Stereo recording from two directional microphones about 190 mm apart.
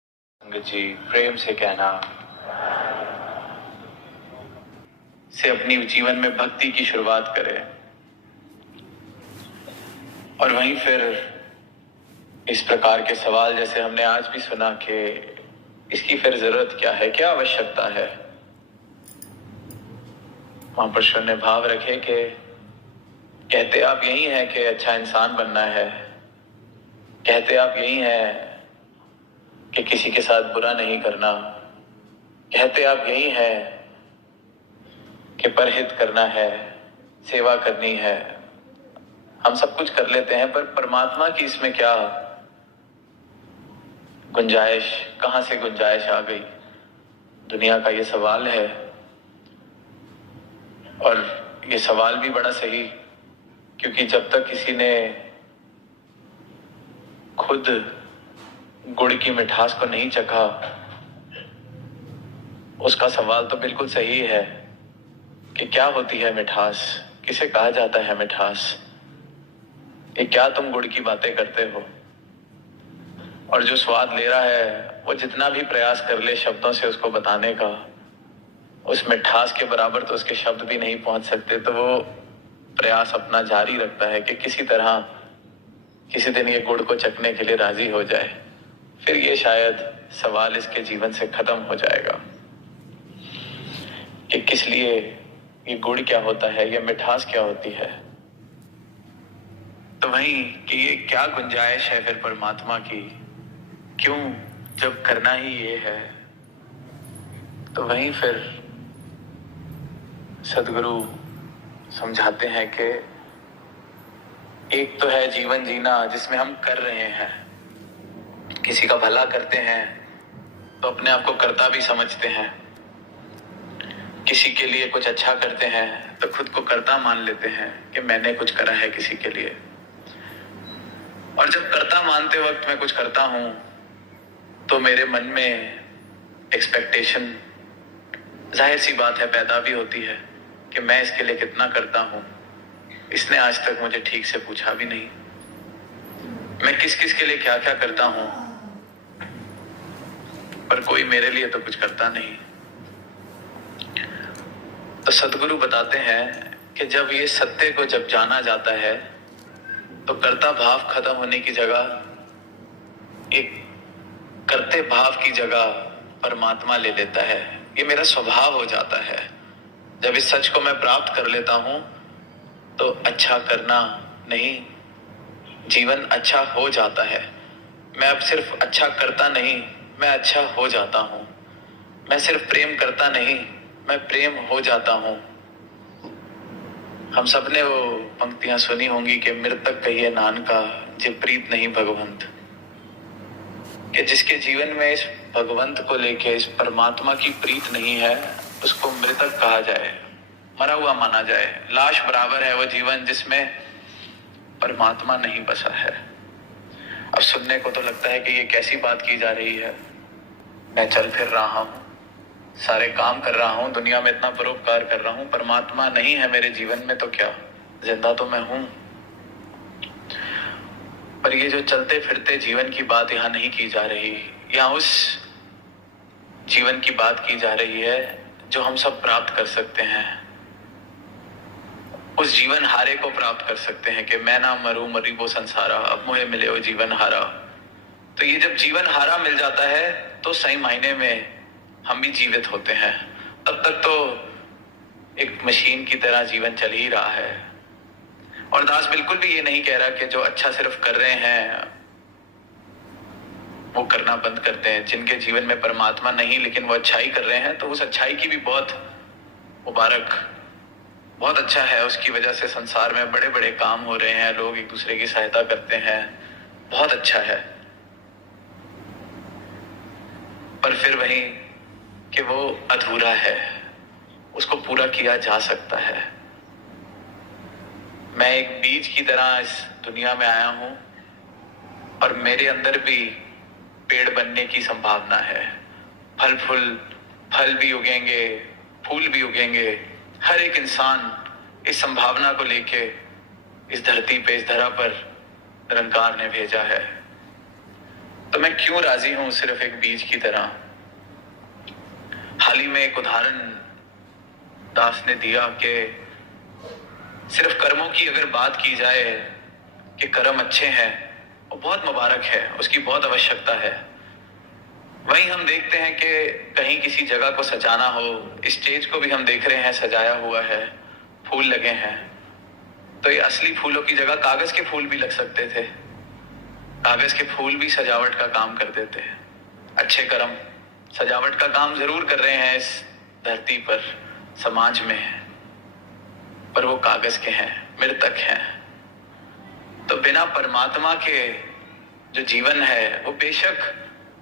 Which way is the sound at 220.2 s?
35° left (ahead or behind).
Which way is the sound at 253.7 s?
35° left (ahead or behind).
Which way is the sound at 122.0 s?
80° left.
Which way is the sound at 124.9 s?
40° left (ahead or behind).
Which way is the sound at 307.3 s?
35° left (ahead or behind).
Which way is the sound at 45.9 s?
35° left (ahead or behind).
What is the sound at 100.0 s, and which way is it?
A man's voice, 35° left (ahead or behind).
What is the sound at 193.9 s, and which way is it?
A man's voice, 85° left.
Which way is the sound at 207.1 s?
35° left (ahead or behind).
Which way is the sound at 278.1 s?
35° left (ahead or behind).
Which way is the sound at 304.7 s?
35° left (ahead or behind).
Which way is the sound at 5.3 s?
40° left (ahead or behind).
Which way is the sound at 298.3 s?
35° left (ahead or behind).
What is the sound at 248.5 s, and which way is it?
A man's voice, 35° left (ahead or behind).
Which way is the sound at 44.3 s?
35° left (ahead or behind).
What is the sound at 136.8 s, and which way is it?
A man's voice, 90° left.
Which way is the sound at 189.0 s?
90° left.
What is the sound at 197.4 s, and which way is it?
A man's voice, 40° left (ahead or behind).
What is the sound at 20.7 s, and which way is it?
A man's voice, 35° left (ahead or behind).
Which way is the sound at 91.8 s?
35° left (ahead or behind).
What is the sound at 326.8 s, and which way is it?
A man's voice, 35° left (ahead or behind).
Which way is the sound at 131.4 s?
90° left.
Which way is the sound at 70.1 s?
35° left (ahead or behind).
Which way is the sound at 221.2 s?
35° left (ahead or behind).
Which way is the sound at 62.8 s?
35° left (ahead or behind).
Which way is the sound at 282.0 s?
35° left (ahead or behind).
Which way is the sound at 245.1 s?
35° left (ahead or behind).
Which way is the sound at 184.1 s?
90° left.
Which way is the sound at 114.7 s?
30° left (ahead or behind).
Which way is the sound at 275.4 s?
35° left (ahead or behind).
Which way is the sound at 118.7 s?
60° left (ahead or behind).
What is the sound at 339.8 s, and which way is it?
A man's voice, 35° left (ahead or behind).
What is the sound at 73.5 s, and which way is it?
A man's voice, 35° left (ahead or behind).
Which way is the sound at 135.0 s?
90° left.